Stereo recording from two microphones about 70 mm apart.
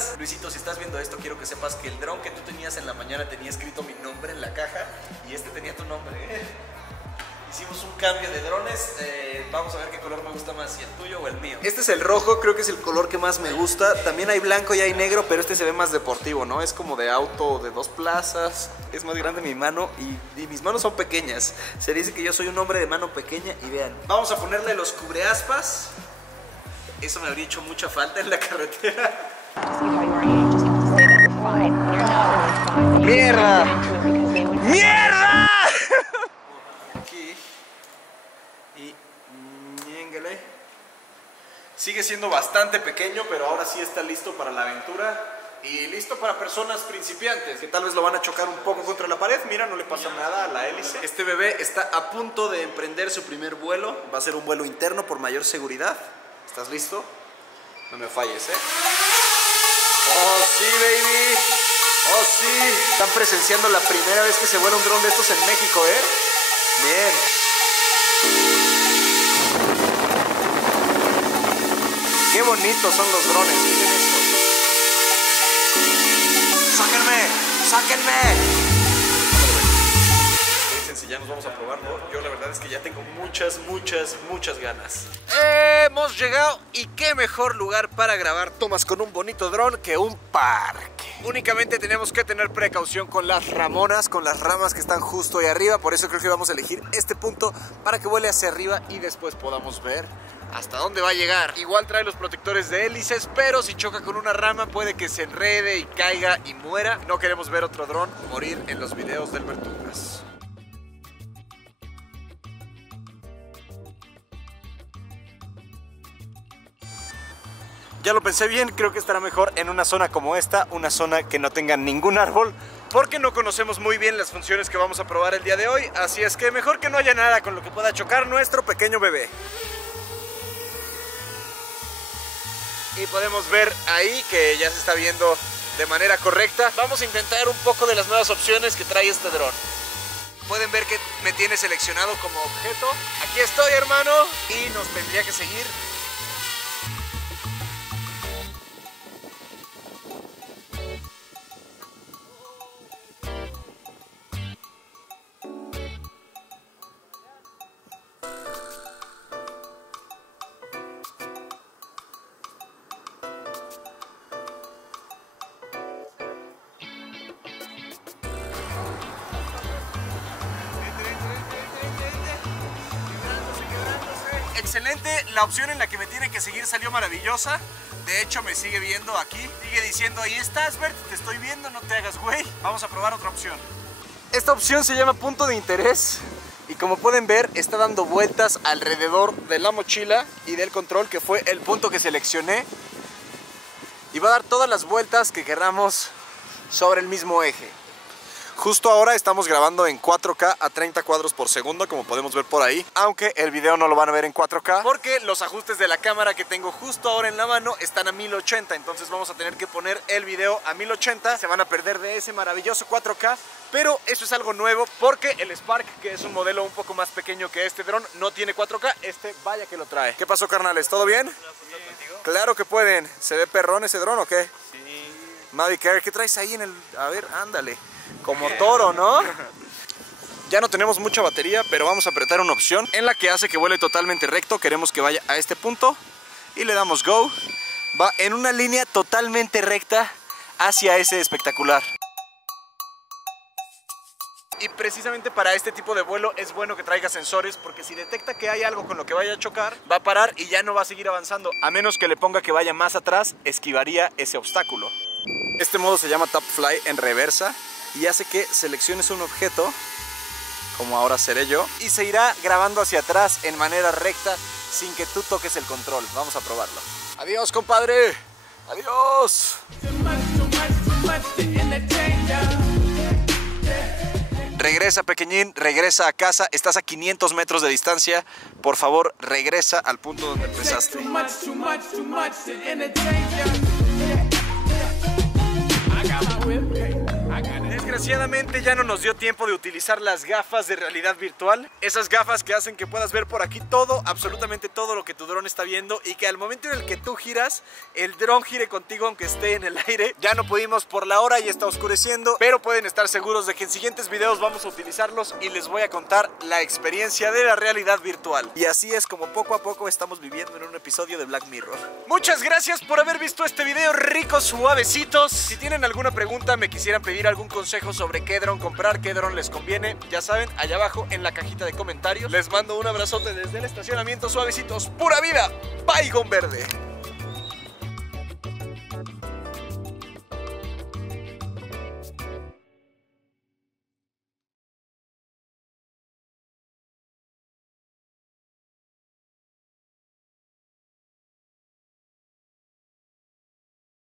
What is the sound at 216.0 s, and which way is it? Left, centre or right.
Speech, centre.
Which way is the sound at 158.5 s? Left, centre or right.
Centre.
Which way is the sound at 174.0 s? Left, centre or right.
Centre.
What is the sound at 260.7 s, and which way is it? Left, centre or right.
Speech, centre.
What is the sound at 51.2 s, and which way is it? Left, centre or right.
Speech, centre.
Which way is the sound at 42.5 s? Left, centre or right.
Right.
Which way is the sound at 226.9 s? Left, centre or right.
Right.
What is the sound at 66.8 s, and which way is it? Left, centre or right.
Music, centre.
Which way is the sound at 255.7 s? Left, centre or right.
Right.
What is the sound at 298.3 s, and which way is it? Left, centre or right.
Speech, left.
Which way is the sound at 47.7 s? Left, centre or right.
Right.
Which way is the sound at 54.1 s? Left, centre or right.
Right.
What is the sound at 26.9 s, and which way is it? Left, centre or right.
Speech, centre.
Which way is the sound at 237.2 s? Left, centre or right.
Centre.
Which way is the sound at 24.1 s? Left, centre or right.
Centre.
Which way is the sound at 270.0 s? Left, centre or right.
Centre.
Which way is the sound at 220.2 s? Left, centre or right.
Right.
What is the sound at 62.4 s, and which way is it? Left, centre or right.
Speech, centre.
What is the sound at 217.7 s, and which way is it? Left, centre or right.
Speech, centre.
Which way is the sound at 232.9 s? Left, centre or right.
Centre.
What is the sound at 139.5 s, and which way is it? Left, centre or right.
Hair dryer, centre.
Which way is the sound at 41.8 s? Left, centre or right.
Centre.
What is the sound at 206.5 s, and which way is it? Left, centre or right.
Speech, centre.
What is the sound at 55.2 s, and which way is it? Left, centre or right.
A man's voice, centre.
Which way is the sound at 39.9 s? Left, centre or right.
Centre.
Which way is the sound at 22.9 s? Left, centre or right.
Left.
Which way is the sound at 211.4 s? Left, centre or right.
Right.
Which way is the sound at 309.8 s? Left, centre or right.
Centre.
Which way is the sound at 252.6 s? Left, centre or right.
Right.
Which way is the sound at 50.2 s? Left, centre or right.
Centre.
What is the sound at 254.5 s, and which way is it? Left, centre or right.
Speech, centre.